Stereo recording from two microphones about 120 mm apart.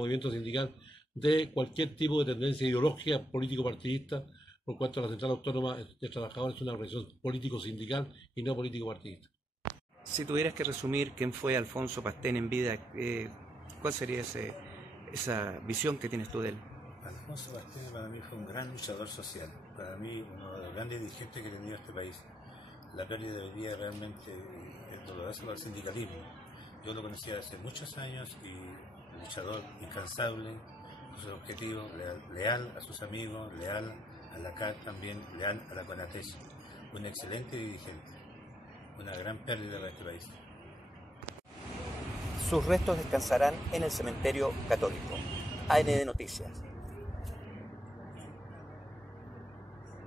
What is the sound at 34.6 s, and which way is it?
A man's voice, 40° left (ahead or behind).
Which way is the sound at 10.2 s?
20° right (ahead or behind).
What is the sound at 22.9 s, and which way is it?
Speech, 45° left (ahead or behind).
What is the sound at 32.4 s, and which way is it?
Speech, 40° left (ahead or behind).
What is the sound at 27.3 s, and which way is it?
Speech, 45° left (ahead or behind).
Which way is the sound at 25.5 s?
40° left (ahead or behind).